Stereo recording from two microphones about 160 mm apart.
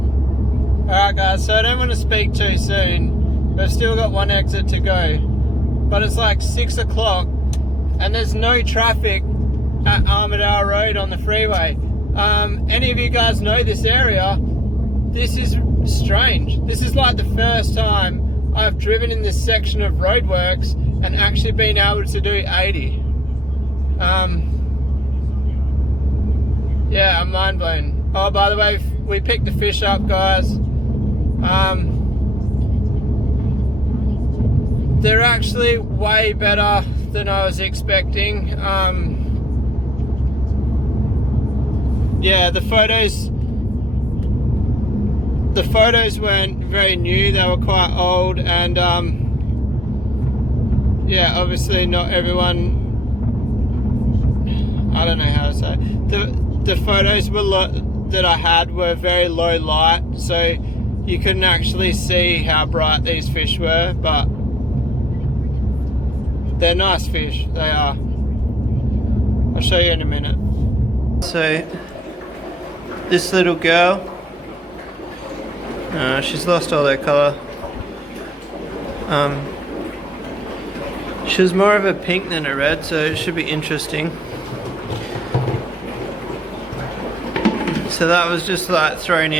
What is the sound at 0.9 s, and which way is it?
Speech, 45° left (ahead or behind).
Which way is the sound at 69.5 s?
60° left (ahead or behind).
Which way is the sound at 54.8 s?
60° left (ahead or behind).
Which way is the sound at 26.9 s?
55° left (ahead or behind).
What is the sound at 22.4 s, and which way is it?
Vehicle, 55° left (ahead or behind).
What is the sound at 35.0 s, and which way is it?
Speech, 55° left (ahead or behind).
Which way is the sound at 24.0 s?
55° left (ahead or behind).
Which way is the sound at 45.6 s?
65° left (ahead or behind).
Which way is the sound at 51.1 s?
60° left (ahead or behind).